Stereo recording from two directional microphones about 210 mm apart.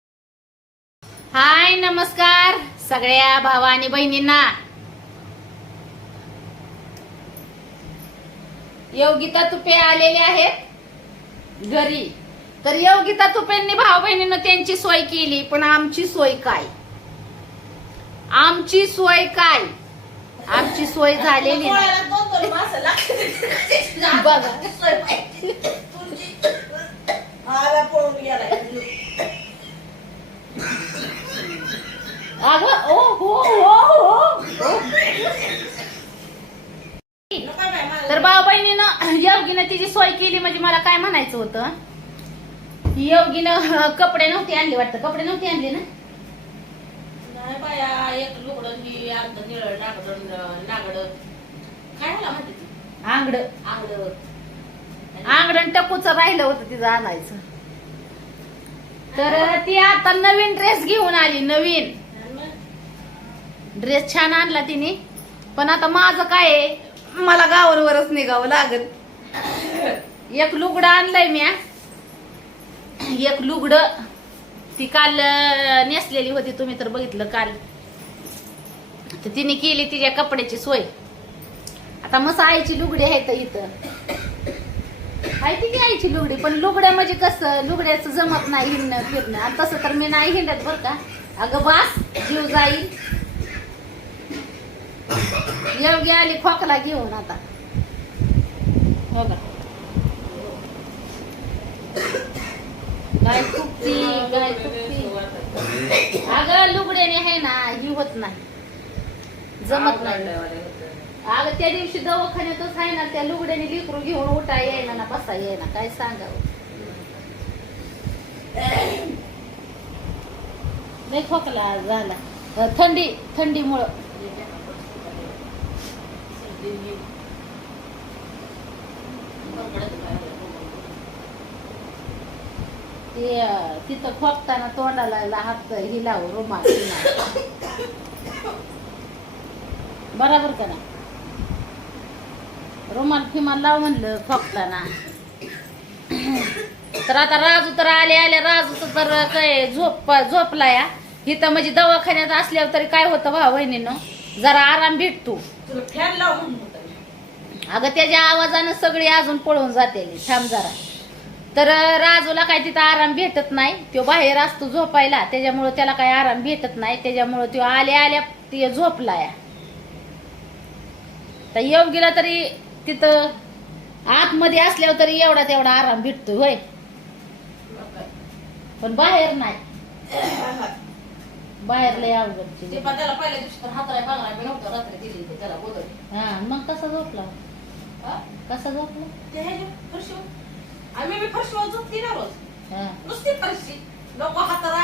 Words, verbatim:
हाय नमस्कार सगळ्या भावा आणि बहिणींना. योगिता तुपे आलेले आहेत घरी. तर योगिता तुपेंनी भाऊ बहिणींना त्यांची सोय केली, पण आमची सोय काय आमची सोय काय आमची सोय झालेली बघा. अगं ओ हो हो हो. तर भाऊ बहिणीनं योगीनं तिची सोय केली म्हणजे मला काय म्हणायचं होतं, योगीनं कपडे नव्हते आणले वाटतं. कपडे नव्हते आणले ना? नाही बाया, एक लुगडं मी अर्ध निळं नागड नागड काय मला म्हणते ती आंगड आंगड आंगड टकूचं राहिलं होतं तिचं आणायचं. तर ती आता नवीन ड्रेस घेऊन आली. नवीन ड्रेस छान आणला तिने, पण आता माझं काय आहे, मला गावावरच निघावं लागल. एक लुगडं आणलंय म्या, एक लुगडं ती काल नेसलेली होती, तुम्ही तर बघितलं काल. तर तिने केली तिच्या कपड्याची सोय. आता मस्त आईची लुगडी आहेत इथं, आहे ती आईची लुगडी. पण लुगड्या म्हणजे कसं, लुगड्याचं जमत नाही हिंडणं फिरणं. आणि तसं तर मी नाही हिंडत बर का. अगं बास जीव जाईल. योगी आली खोकला घेऊन आता. हो का काय चुकती काय चुकती. अगं लुगड्याने आहे ना ही होत नाही, जमत नाही. अगं त्या दिवशी दवाखान्यातच आहे ना, त्या लुगड्याने लिकरू घेऊन उठा येईना ना बसा येईना, काय सांगावं. नाही खोकला झाला थंडी थंडीमुळं. ते तिथं खोकताना तोंडाला हात हिलाव रुमाल बराबर का ना. रुमाल फिमाल लाव म्हणलं खोकताना. तर आता राजू तर आले आले राजूच तर काय झोप झोपला या इथं. म्हणजे दवाखान्यात असल्यावर तरी काय होतं भाऊ बहिणीनं, जरा आराम भेटतो. फॅन लाव अगं त्याच्या आवाजानं सगळी अजून पळून जाते. थांब जरा. तर राजूला काय तिथं आराम भेटत नाही, तो बाहेर असतो झोपायला, त्याच्यामुळं त्याला काय आराम भेटत नाही. त्याच्यामुळं तो आल्या आल्या ते झोपला या. तर योगीला तरी तिथं आतमध्ये असल्यावर तरी एवढा तेवढा आराम भेटतो होय, पण बाहेर नाही. बाहेर लय अवघड. त्याला पहिल्या दिवशी तर हातराय बांगराय नव्हतं, रात्री दिली त्याला बोलत. हा मग कसा झोपला कसा झोपला आम्ही फरशीवर झोपती ना रोज, नुसती फरशी लोक हातरा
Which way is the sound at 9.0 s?
25° left (ahead or behind).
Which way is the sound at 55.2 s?
5° left (ahead or behind).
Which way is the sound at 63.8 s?
Centre (ahead or behind).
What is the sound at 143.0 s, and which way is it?
A woman's voice, 25° right (ahead or behind).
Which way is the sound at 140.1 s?
25° right (ahead or behind).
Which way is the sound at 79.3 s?
Centre (ahead or behind).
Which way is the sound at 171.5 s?
Centre (ahead or behind).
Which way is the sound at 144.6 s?
Centre (ahead or behind).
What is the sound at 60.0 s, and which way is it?
A woman's voice, 10° left (ahead or behind).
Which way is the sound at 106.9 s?
20° right (ahead or behind).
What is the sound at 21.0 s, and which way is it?
A woman's voice, 5° right (ahead or behind).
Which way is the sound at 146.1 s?
5° right (ahead or behind).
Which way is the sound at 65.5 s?
5° right (ahead or behind).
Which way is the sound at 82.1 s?
15° right (ahead or behind).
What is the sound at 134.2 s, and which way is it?
A woman's voice, 25° right (ahead or behind).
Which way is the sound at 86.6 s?
15° right (ahead or behind).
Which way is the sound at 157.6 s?
Centre (ahead or behind).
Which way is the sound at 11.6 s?
25° left (ahead or behind).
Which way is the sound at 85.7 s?
15° right (ahead or behind).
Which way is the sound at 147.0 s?
Centre (ahead or behind).